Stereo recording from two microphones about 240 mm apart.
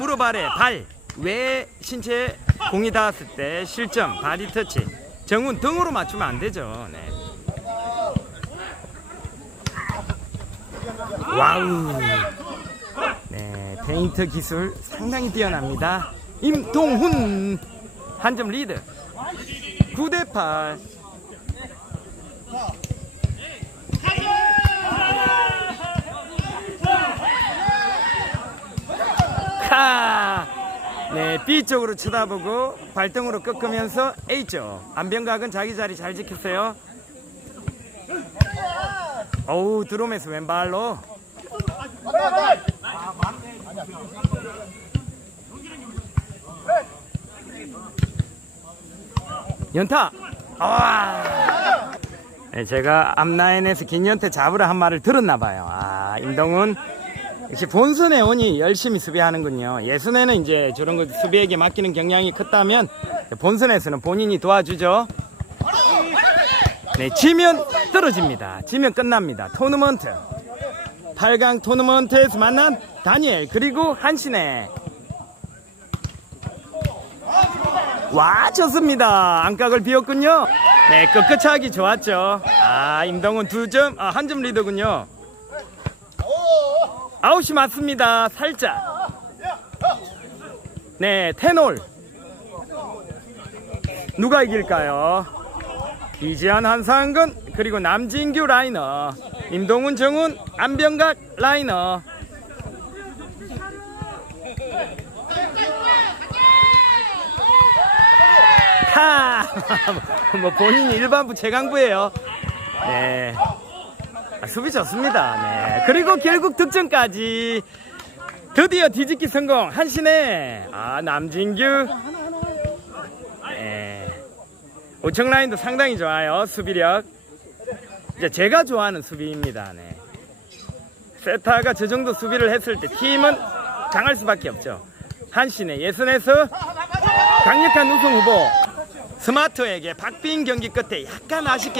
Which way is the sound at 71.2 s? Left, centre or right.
Centre.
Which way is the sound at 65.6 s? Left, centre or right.
Right.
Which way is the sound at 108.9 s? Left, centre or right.
Centre.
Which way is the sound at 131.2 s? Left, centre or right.
Centre.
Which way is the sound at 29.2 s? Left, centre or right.
Centre.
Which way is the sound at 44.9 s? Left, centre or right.
Centre.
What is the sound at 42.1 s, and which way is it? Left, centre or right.
Speech, centre.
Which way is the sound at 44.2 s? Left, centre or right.
Right.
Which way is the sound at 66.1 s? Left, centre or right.
Right.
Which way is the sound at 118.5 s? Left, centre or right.
Centre.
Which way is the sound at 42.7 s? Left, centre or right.
Centre.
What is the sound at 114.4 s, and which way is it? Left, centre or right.
Speech, centre.